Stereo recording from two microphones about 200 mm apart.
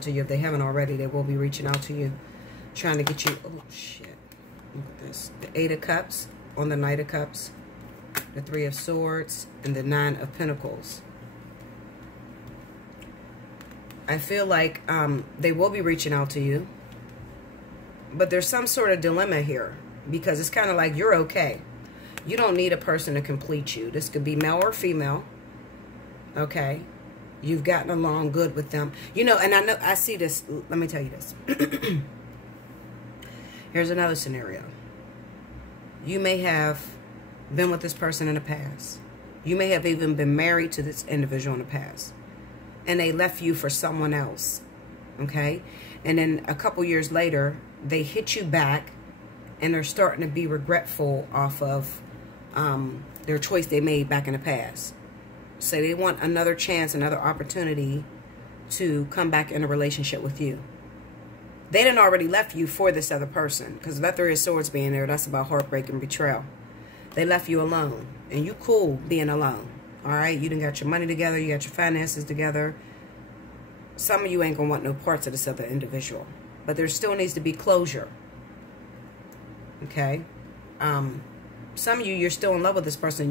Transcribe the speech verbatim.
to you. If they haven't already, they will be reaching out to you, trying to get you. Oh shit! Look at this. The Eight of Cups on the Knight of Cups, the Three of Swords, and the Nine of Pentacles. I feel like um, they will be reaching out to you, but there's some sort of dilemma here, because it's kind of like you're okay. You don't need a person to complete you. This could be male or female. Okay. You've gotten along good with them. You know, and I know, I see this. Let me tell you this. Here's another scenario. You may have been with this person in the past. You may have even been married to this individual in the past, and they left you for someone else. Okay. And then a couple years later, they hit you back, and they're starting to be regretful off of um, their choice they made back in the past. So they want another chance, another opportunity to come back in a relationship with you. They didn't already left you for this other person, because that Three of Swords being there, that's about heartbreak and betrayal. They left you alone, and you cool being alone. All right, you done got your money together, you got your finances together. Some of you ain't gonna want no parts of this other individual, but there still needs to be closure. Okay, um, some of you, you're still in love with this person.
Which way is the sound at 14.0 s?
55° left (ahead or behind).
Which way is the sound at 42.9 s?
50° left (ahead or behind).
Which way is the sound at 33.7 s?
55° left (ahead or behind).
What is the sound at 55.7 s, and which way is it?
Speech, 50° left (ahead or behind).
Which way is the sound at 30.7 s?
55° left (ahead or behind).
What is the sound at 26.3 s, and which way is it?
Speech, 55° left (ahead or behind).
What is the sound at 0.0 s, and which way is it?
Speech, 55° left (ahead or behind).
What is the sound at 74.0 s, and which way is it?
Speech, 45° left (ahead or behind).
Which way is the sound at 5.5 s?
50° left (ahead or behind).